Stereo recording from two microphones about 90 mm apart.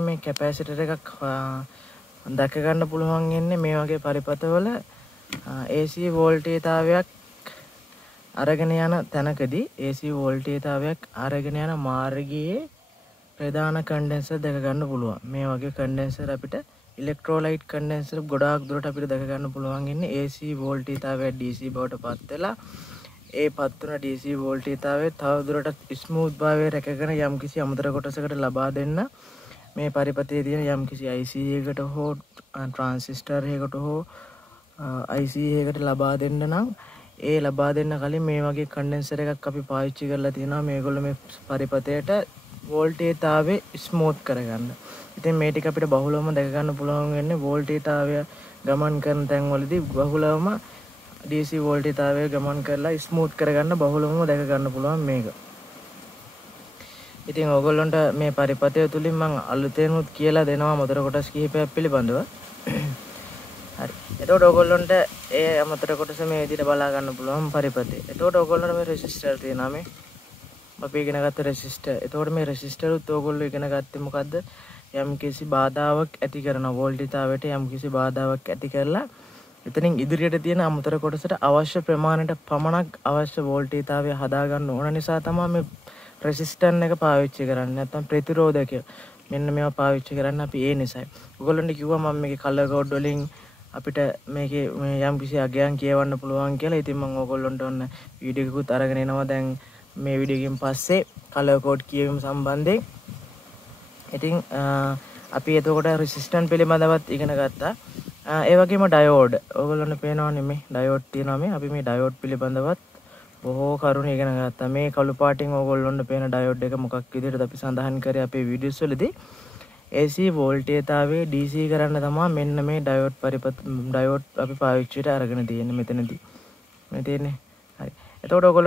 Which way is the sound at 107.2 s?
10° left (ahead or behind).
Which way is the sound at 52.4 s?
15° right (ahead or behind).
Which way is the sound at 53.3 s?
15° right (ahead or behind).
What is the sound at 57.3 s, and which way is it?
Speech, 5° left (ahead or behind).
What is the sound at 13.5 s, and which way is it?
Speech, 10° left (ahead or behind).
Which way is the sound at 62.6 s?
25° left (ahead or behind).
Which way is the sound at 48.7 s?
20° right (ahead or behind).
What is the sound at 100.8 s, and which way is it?
Speech, 30° left (ahead or behind).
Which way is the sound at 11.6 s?
10° right (ahead or behind).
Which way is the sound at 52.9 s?
25° right (ahead or behind).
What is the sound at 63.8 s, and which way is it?
Speech, 20° left (ahead or behind).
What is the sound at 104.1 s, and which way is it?
Speech, 25° left (ahead or behind).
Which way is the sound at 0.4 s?
20° left (ahead or behind).